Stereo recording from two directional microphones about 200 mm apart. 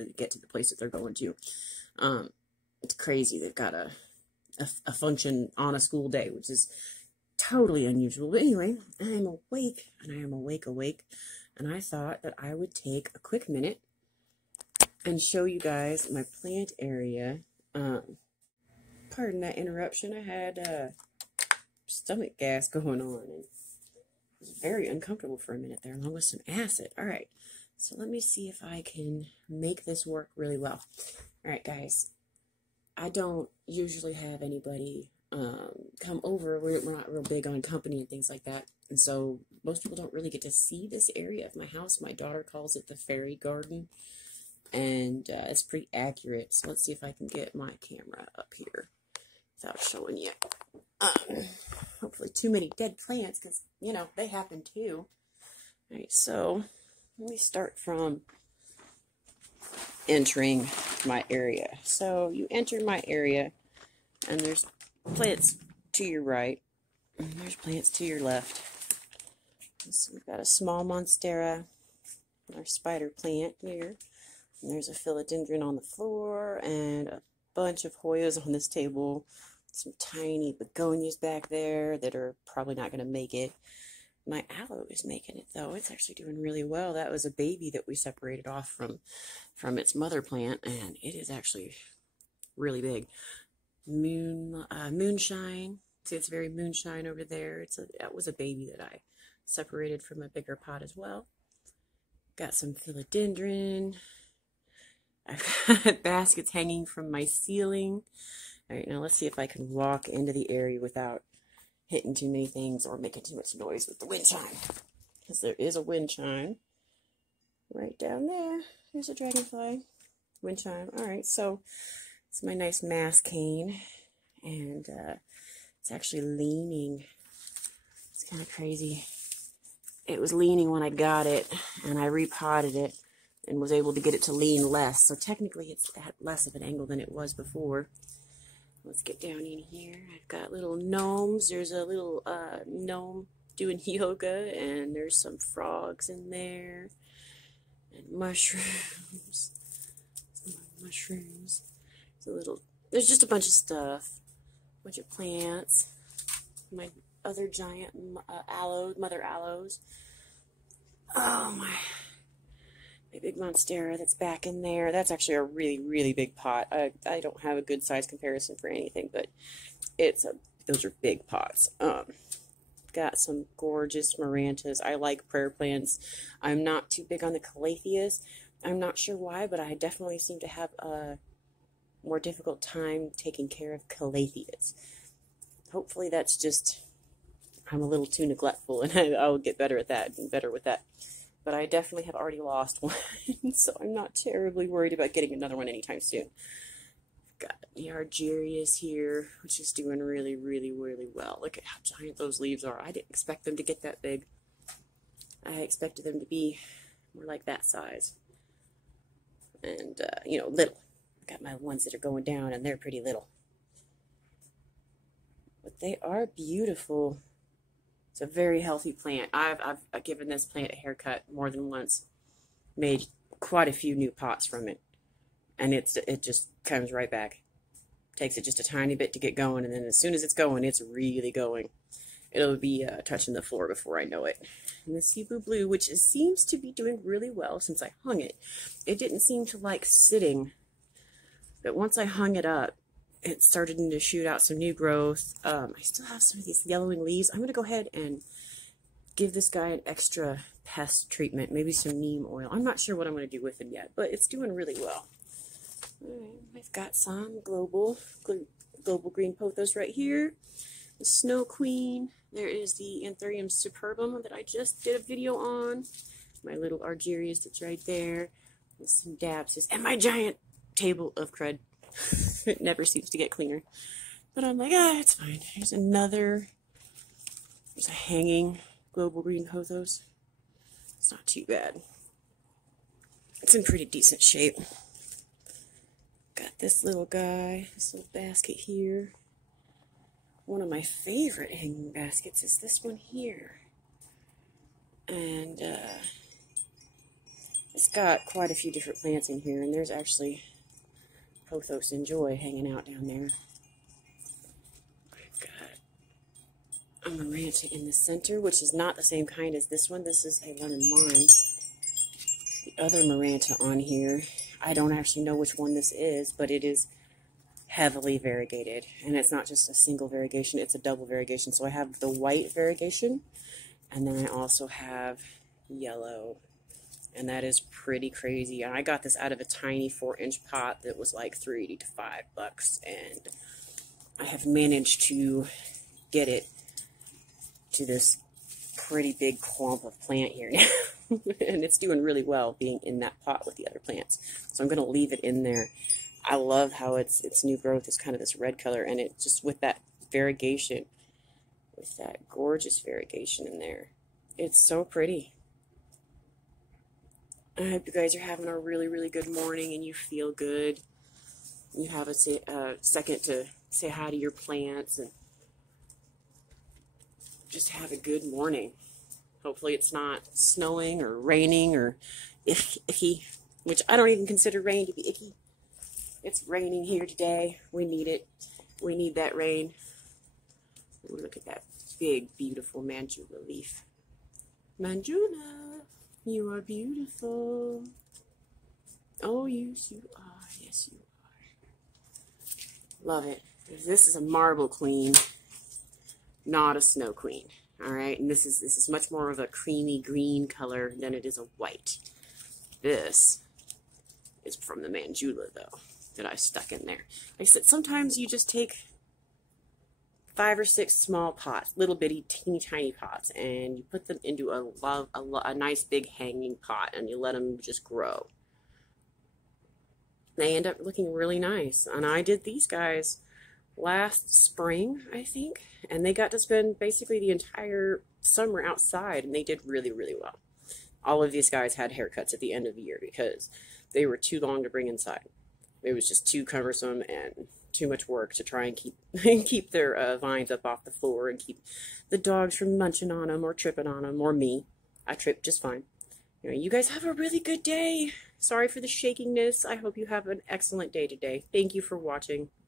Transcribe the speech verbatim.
get to the place that they're going to. Um, it's crazy. They've got a, a, a function on a school day, which is totally unusual. But anyway, I am awake, and I am awake, awake. And I thought that I would take a quick minute and show you guys my plant area. Um, pardon that interruption. I had uh, stomach gas going on, and it was very uncomfortable for a minute there, along with some acid. All right, so let me see if I can make this work really well. All right, guys, I don't usually have anybody um, come over. We're, we're not real big on company and things like that, and so most people don't really get to see this area of my house. My daughter calls it the fairy garden, and uh, it's pretty accurate. So let's see if I can get my camera up here without showing you. Um, hopefully too many dead plants, because, you know, they happen too. All right, so let me start from entering my area. So you enter my area, and there's plants to your right, and there's plants to your left. So we've got a small monstera, our spider plant here. And there's a philodendron on the floor, and a bunch of Hoyas on this table. Some tiny begonias back there that are probably not going to make it. My aloe is making it, though. It's actually doing really well. That was a baby that we separated off from, from its mother plant, and it is actually really big. Moon, uh, moonshine. See, it's very moonshine over there. It's a, that was a baby that I separated from a bigger pot as well. Got some philodendron. I've got baskets hanging from my ceiling. All right, now let's see if I can walk into the area without hitting too many things or making too much noise with the wind chime. Because there is a wind chime right down there. There's a dragonfly. Wind chime. All right, so it's my nice mass cane. And uh, it's actually leaning. It's kind of crazy. It was leaning when I got it, and I repotted it and was able to get it to lean less. So technically it's at less of an angle than it was before. Let's get down in here. I've got little gnomes. There's a little uh, gnome doing yoga, and there's some frogs in there, and mushrooms. Some mushrooms. There's a little. There's just a bunch of stuff, a bunch of plants. My other giant uh, aloe, mother aloes. Oh my. My big monstera that's back in there. That's actually a really, really big pot. I, I don't have a good size comparison for anything, but it's a, those are big pots. Um, got some gorgeous Marantas. I like prayer plants. I'm not too big on the calatheas. I'm not sure why, but I definitely seem to have a more difficult time taking care of calatheas. Hopefully that's just, I'm a little too neglectful, and I, I'll get better at that and better with that. But I definitely have already lost one, so I'm not terribly worried about getting another one anytime soon. Got the Argyrius here, which is doing really, really, really well. Look at how giant those leaves are. I didn't expect them to get that big. I expected them to be more like that size. And, uh, you know, little. I got my ones that are going down, and they're pretty little. But they are beautiful. It's a very healthy plant. I've, I've, I've given this plant a haircut more than once. Made quite a few new pots from it. And it's it just comes right back. Takes it just a tiny bit to get going, and then as soon as it's going, it's really going. It'll be uh, touching the floor before I know it. And the Cebu Blue, which is, seems to be doing really well since I hung it. It didn't seem to like sitting, but once I hung it up, it started to shoot out some new growth. Um, I still have some of these yellowing leaves. I'm going to go ahead and give this guy an extra pest treatment, maybe some neem oil. I'm not sure what I'm going to do with him yet, but it's doing really well. All right, I've got some global, global green pothos right here. The Snow Queen. There is the Anthurium superbum that I just did a video on. My little Argyrias that's right there. And some Dapses. And my giant table of crud. It never seems to get cleaner. But I'm like, ah, it's fine. Here's another. There's a hanging global green pothos. It's not too bad. It's in pretty decent shape. Got this little guy, this little basket here. One of my favorite hanging baskets is this one here. And uh, it's got quite a few different plants in here, and there's actually Pothos and Joy hanging out down there. I've got Amaranta in the center, which is not the same kind as this one. This is a lemon lime. The other Maranta on here, I don't actually know which one this is, but it is heavily variegated. And it's not just a single variegation, it's a double variegation. So I have the white variegation, and then I also have yellow. And that is pretty crazy. And I got this out of a tiny four inch pot that was like three eighty to five bucks. And I have managed to get it to this pretty big clump of plant here now. And it's doing really well being in that pot with the other plants. So I'm going to leave it in there. I love how its its new growth is kind of this red color, and it just with that variegation, with that gorgeous variegation in there, it's so pretty. I hope you guys are having a really, really good morning and you feel good. You have a uh, second to say hi to your plants and just have a good morning. Hopefully it's not snowing or raining or icky, which I don't even consider rain to be icky. It's raining here today. We need it. We need that rain. Ooh, look at that big, beautiful Manjula leaf. Manjula, you are beautiful. Oh, yes, you are. Yes, you are. Love it. This is a marble queen, not a snow queen. All right, and this is this is much more of a creamy green color than it is a white. This is from the Manjula, though, that I stuck in there. Like I said, sometimes you just take five or six small pots, little bitty, teeny tiny pots, and you put them into a, love, a, a nice big hanging pot, and you let them just grow. They end up looking really nice. And I did these guys last spring, I think, and they got to spend basically the entire summer outside, and they did really, really well. All of these guys had haircuts at the end of the year because they were too long to bring inside. It was just too cumbersome and too much work to try and keep keep their uh, vines up off the floor and keep the dogs from munching on them or tripping on them, or me. I tripped just fine. You know, you guys have a really good day. Sorry for the shakiness. I hope you have an excellent day today. Thank you for watching.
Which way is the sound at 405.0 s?
Centre (ahead or behind).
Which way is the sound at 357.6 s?
5° left (ahead or behind).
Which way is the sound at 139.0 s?
5° right (ahead or behind).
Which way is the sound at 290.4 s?
20° right (ahead or behind).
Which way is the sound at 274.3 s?
35° right (ahead or behind).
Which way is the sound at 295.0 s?
25° right (ahead or behind).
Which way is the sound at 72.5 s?
Centre (ahead or behind).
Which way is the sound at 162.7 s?
5° right (ahead or behind).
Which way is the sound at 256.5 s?
Centre (ahead or behind).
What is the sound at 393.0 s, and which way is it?
Speech, 20° right (ahead or behind).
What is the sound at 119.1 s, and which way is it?
Speech, 30° right (ahead or behind).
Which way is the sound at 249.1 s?
25° right (ahead or behind).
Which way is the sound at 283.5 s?
45° right (ahead or behind).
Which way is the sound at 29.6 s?
15° left (ahead or behind).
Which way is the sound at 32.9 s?
15° left (ahead or behind).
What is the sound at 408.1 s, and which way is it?
Speech, 5° left (ahead or behind).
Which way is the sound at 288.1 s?
60° right (ahead or behind).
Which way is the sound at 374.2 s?
5° right (ahead or behind).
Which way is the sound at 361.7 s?
20° right (ahead or behind).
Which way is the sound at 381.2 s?
5° left (ahead or behind).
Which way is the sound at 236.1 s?
15° right (ahead or behind).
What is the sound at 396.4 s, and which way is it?
Speech, 10° right (ahead or behind).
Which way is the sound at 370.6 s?
20° right (ahead or behind).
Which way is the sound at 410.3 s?
5° left (ahead or behind).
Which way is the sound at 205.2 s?
20° right (ahead or behind).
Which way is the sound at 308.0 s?
25° right (ahead or behind).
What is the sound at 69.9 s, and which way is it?
Speech, centre (ahead or behind).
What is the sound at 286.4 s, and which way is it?
Speech, 45° right (ahead or behind).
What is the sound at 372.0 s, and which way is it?
Speech, 35° right (ahead or behind).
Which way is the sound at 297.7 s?
25° right (ahead or behind).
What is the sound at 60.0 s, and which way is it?
Speech, centre (ahead or behind).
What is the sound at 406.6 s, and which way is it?
Speech, 15° right (ahead or behind).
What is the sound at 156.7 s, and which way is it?
Speech, 10° right (ahead or behind).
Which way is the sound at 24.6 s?
10° left (ahead or behind).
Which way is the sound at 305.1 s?
5° right (ahead or behind).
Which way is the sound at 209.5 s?
Centre (ahead or behind).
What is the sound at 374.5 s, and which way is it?
Speech, 10° left (ahead or behind).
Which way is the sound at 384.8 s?
5° left (ahead or behind).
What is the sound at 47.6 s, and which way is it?
Speech, 15° left (ahead or behind).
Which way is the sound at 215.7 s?
Centre (ahead or behind).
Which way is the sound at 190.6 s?
10° right (ahead or behind).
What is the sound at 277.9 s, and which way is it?
Speech, 30° right (ahead or behind).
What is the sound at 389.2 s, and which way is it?
Speech, 5° left (ahead or behind).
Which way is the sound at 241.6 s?
5° right (ahead or behind).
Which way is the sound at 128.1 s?
15° right (ahead or behind).